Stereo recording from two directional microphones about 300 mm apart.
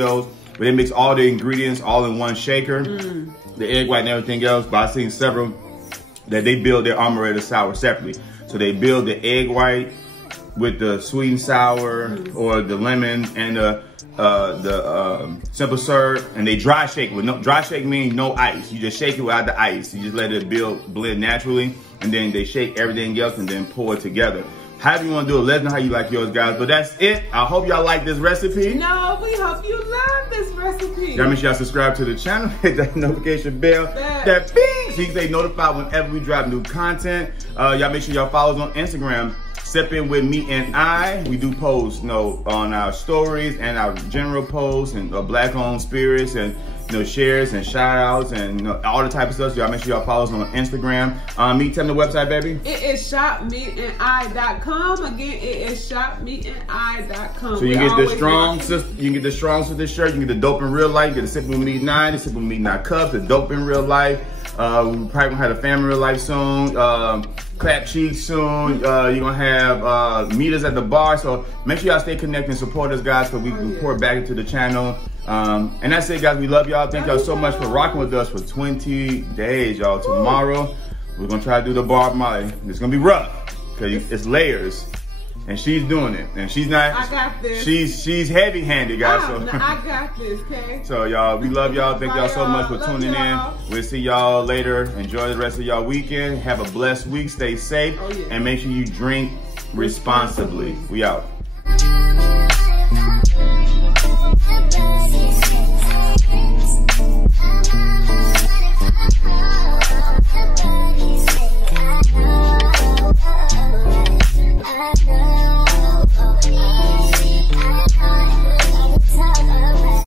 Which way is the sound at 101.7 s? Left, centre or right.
Centre.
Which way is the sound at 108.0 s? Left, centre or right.
Centre.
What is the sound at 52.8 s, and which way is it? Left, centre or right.
Speech, centre.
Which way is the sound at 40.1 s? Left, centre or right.
Centre.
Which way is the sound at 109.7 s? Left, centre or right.
Centre.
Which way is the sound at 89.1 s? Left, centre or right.
Centre.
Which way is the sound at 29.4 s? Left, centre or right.
Centre.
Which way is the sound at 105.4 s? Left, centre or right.
Centre.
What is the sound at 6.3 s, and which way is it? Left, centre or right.
Speech, centre.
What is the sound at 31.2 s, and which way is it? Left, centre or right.
Speech, centre.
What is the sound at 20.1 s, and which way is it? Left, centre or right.
Speech, centre.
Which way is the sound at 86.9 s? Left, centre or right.
Centre.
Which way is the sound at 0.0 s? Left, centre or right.
Centre.